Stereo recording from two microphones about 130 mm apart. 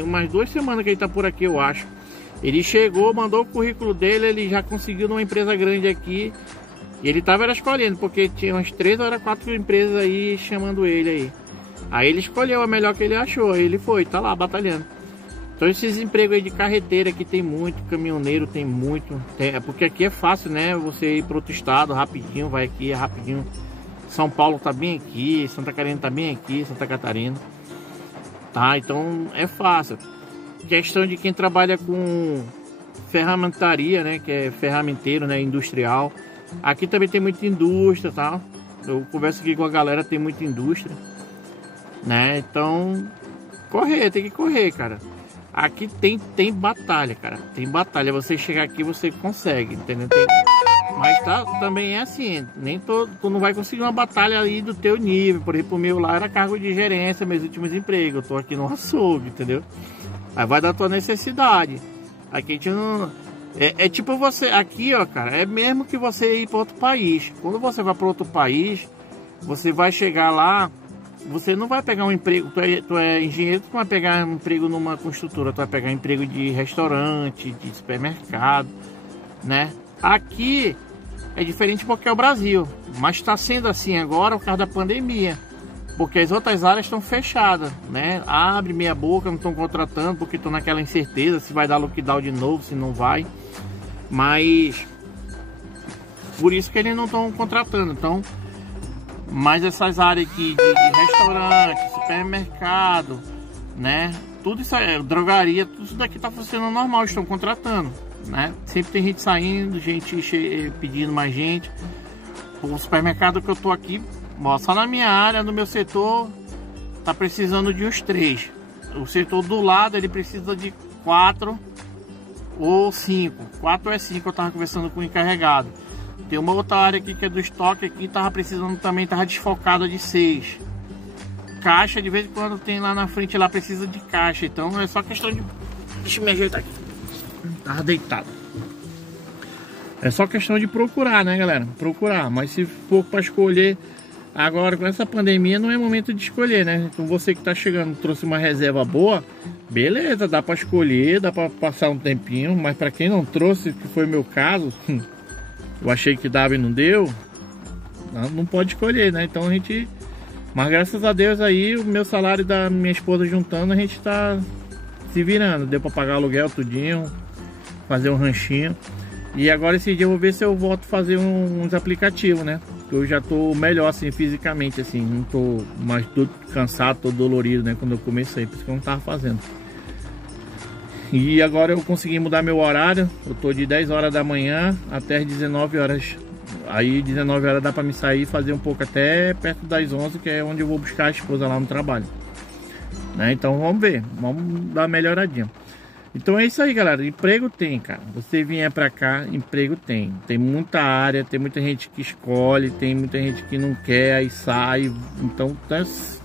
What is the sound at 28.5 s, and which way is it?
Speech, 15° right (ahead or behind).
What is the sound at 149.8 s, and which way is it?
A man's voice, 15° right (ahead or behind).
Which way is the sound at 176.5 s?
20° right (ahead or behind).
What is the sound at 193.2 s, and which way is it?
Speech, 20° right (ahead or behind).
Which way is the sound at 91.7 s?
15° right (ahead or behind).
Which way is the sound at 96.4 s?
15° right (ahead or behind).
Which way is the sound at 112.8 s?
20° right (ahead or behind).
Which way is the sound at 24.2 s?
15° right (ahead or behind).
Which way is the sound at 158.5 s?
20° right (ahead or behind).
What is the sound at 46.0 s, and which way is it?
Speech, 15° right (ahead or behind).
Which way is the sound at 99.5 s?
15° right (ahead or behind).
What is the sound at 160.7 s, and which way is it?
Speech, 15° right (ahead or behind).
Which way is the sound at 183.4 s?
15° right (ahead or behind).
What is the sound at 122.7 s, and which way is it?
Speech, 20° right (ahead or behind).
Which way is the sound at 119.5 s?
20° right (ahead or behind).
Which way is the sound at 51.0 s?
15° right (ahead or behind).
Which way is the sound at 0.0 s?
10° right (ahead or behind).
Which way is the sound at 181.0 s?
15° right (ahead or behind).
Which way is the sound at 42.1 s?
15° right (ahead or behind).